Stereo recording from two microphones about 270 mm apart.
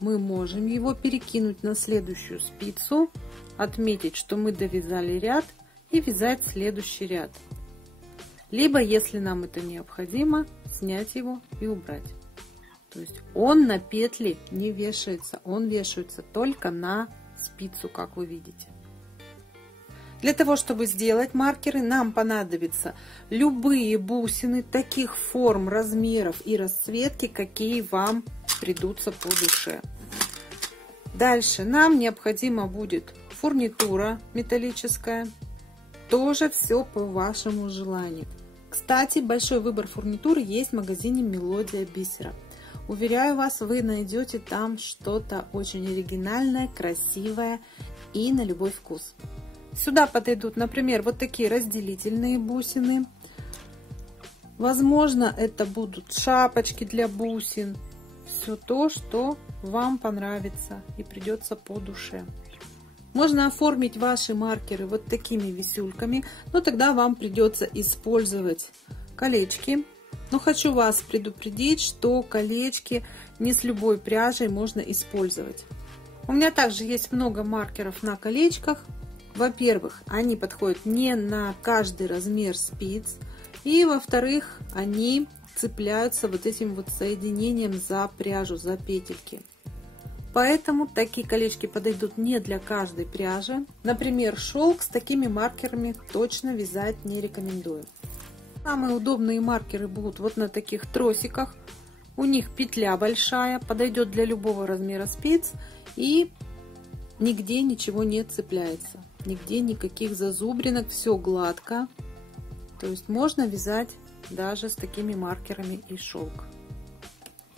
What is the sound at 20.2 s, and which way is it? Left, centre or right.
Speech, centre.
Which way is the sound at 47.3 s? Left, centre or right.
Centre.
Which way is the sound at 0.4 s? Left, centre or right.
Centre.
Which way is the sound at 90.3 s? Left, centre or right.
Centre.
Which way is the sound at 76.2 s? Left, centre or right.
Centre.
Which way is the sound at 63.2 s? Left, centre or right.
Centre.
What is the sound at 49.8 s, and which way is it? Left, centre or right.
Speech, centre.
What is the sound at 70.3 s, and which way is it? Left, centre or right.
Speech, left.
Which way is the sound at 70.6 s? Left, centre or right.
Left.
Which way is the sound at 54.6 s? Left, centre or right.
Centre.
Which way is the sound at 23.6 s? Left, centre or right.
Centre.